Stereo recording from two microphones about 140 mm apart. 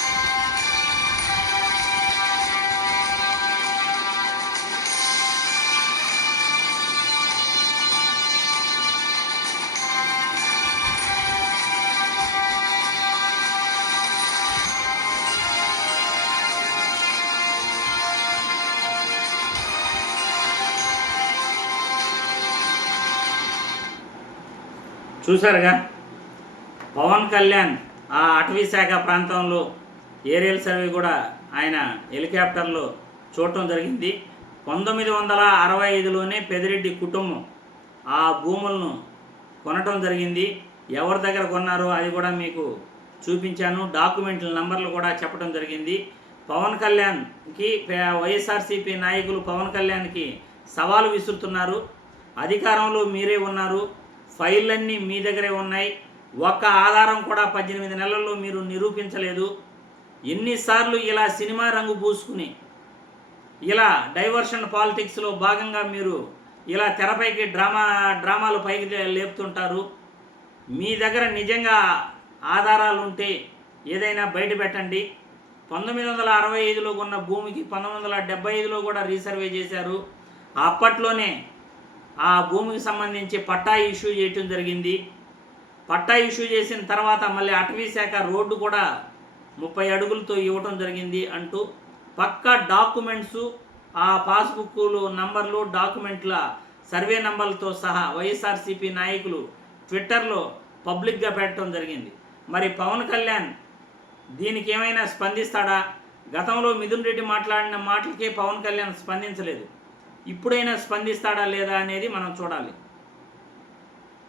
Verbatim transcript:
చూసారుగా పవన్ కళ్యాణ్ ఆ అటవీ శాఖ ప్రాంతంలో ఏరియల్ సర్వే కూడా ఆయన హెలికాప్టర్లో చూడటం జరిగింది. పంతొమ్మిది వందల అరవై ఐదులోనే పెద్దిరెడ్డి కుటుంబం ఆ భూములను కొనటం జరిగింది. ఎవరి దగ్గర కొన్నారో అది కూడా మీకు చూపించాను. డాక్యుమెంట్ల నంబర్లు కూడా చెప్పడం జరిగింది. పవన్ కళ్యాణ్కి వైఎస్ఆర్సీపీ నాయకులు పవన్ కళ్యాణ్కి సవాలు విసురుతున్నారు. అధికారంలో మీరే ఉన్నారు, ఫైళ్ళన్నీ మీ దగ్గరే ఉన్నాయి, ఒక్క ఆధారం కూడా పద్దెనిమిది నెలల్లో మీరు నిరూపించలేదు. ఎన్నిసార్లు ఇలా సినిమా రంగు పూసుకుని ఇలా డైవర్షన్ పాలిటిక్స్లో భాగంగా మీరు ఇలా తెరపైకి డ్రామా డ్రామాలు పైకి లేపుతుంటారు. మీ దగ్గర నిజంగా ఆధారాలు ఉంటే ఏదైనా బయట పెట్టండి. పంతొమ్మిది వందల అరవై ఐదులో ఉన్న భూమికి పంతొమ్మిది వందల డెబ్బై ఐదులో కూడా రీసర్వే చేశారు. అప్పట్లోనే ఆ భూమికి సంబంధించి పట్టా ఇష్యూ చేయటం జరిగింది. పట్టా ఇష్యూ చేసిన తర్వాత మళ్ళీ అటవీ శాఖ రోడ్డు కూడా ముప్పై అడుగులతో ఇవ్వటం జరిగింది అంటూ పక్కా డాక్యుమెంట్సు, ఆ పాస్బుక్లు నంబర్లు, డాక్యుమెంట్ల సర్వే నంబర్లతో సహా వైఎస్ఆర్సీపీ నాయకులు ట్విట్టర్లో పబ్లిక్గా పెట్టడం జరిగింది. మరి పవన్ కళ్యాణ్ దీనికి ఏమైనా స్పందిస్తాడా? గతంలో మిథున్ రెడ్డి మాట్లాడిన మాటలకే పవన్ కళ్యాణ్ స్పందించలేదు. ఇప్పుడైనా స్పందిస్తాడా లేదా అనేది మనం చూడాలి.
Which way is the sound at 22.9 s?
25° left (ahead or behind).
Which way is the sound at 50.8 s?
5° left (ahead or behind).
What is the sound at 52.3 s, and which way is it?
Speech, centre (ahead or behind).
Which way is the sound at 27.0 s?
5° left (ahead or behind).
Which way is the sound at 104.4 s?
5° left (ahead or behind).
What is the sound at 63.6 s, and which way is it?
Speech, 5° left (ahead or behind).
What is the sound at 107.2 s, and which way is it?
Speech, 5° left (ahead or behind).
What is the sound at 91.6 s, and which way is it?
A man's voice, centre (ahead or behind).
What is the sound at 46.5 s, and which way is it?
Speech, centre (ahead or behind).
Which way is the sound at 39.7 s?
Centre (ahead or behind).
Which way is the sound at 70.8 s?
Centre (ahead or behind).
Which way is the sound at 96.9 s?
Centre (ahead or behind).